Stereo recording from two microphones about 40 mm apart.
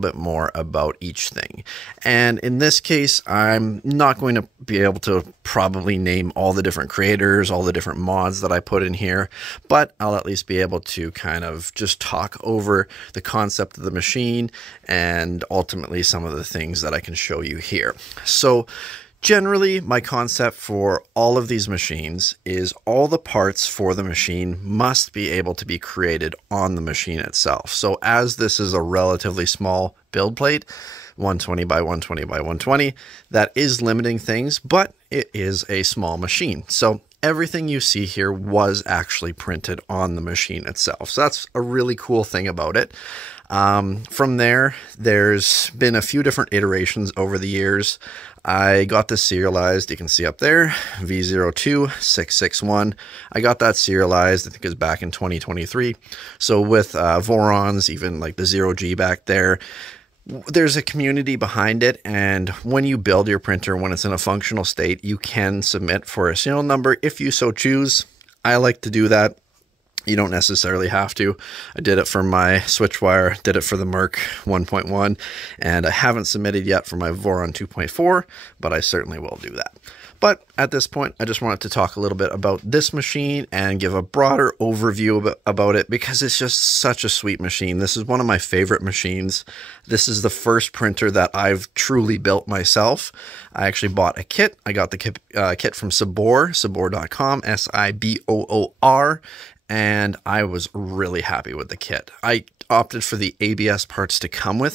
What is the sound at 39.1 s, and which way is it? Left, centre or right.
Speech, left.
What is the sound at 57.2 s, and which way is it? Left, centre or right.
Speech, left.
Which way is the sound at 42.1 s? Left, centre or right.
Left.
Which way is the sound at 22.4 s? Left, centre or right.
Left.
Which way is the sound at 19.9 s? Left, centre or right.
Left.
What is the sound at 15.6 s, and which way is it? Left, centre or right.
Speech, left.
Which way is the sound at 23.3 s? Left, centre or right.
Left.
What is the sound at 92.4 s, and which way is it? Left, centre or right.
Speech, left.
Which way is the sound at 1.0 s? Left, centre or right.
Centre.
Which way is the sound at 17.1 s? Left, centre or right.
Right.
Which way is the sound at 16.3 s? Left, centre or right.
Left.